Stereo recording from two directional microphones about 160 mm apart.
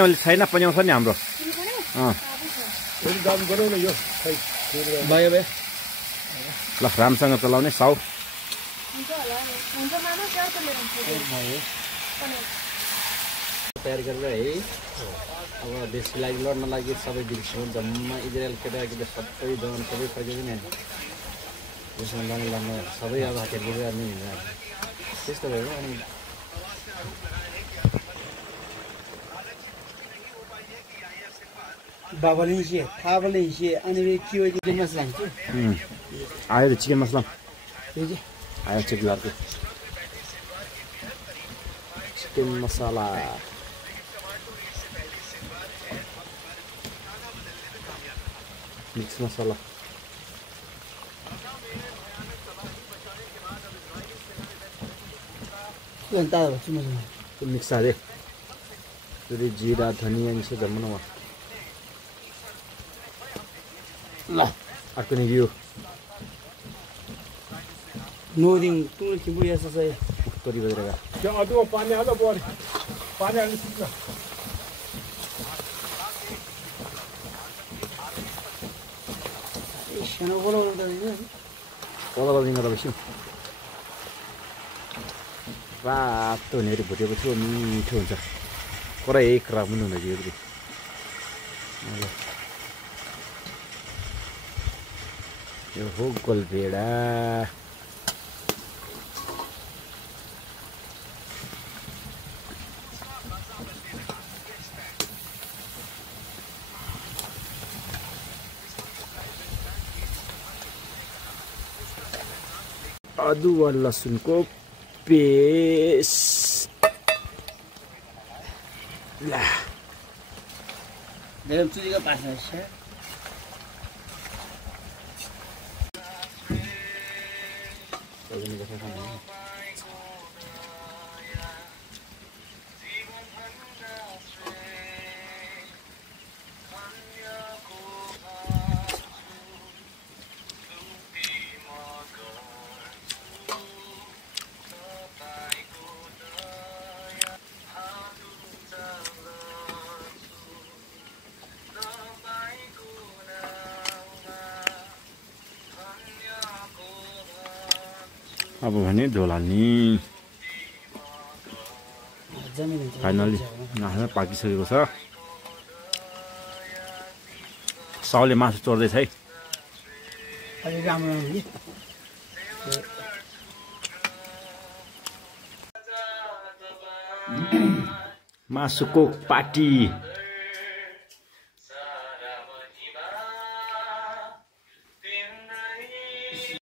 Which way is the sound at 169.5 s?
5° left (ahead or behind).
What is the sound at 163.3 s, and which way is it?
Speech, 10° left (ahead or behind).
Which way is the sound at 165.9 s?
10° left (ahead or behind).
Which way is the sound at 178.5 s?
10° left (ahead or behind).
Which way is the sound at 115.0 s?
10° left (ahead or behind).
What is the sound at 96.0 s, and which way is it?
Speech, 15° left (ahead or behind).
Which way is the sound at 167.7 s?
10° left (ahead or behind).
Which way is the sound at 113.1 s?
20° left (ahead or behind).